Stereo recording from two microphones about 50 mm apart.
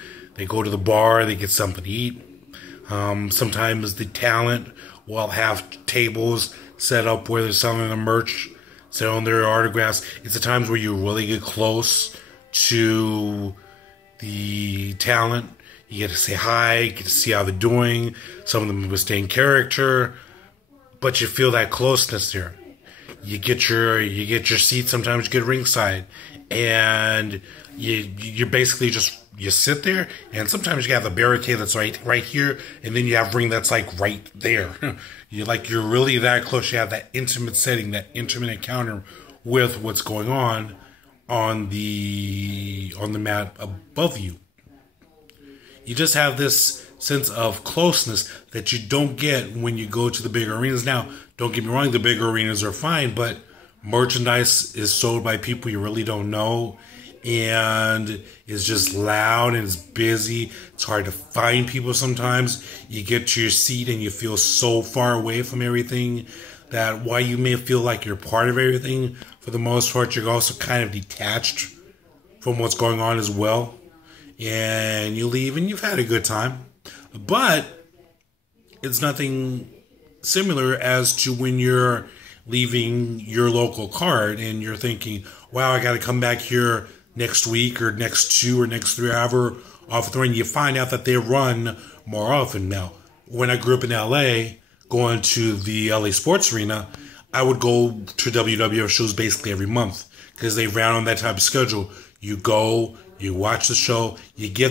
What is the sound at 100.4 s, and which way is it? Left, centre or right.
Speech, right.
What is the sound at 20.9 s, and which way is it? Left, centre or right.
Speech, right.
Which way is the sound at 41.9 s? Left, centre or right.
Right.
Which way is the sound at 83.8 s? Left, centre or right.
Right.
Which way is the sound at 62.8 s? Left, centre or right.
Right.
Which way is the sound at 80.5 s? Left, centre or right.
Right.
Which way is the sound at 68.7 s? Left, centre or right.
Right.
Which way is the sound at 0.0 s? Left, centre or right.
Right.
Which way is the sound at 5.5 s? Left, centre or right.
Right.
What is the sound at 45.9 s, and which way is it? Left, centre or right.
Speech, right.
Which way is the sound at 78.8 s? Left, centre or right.
Right.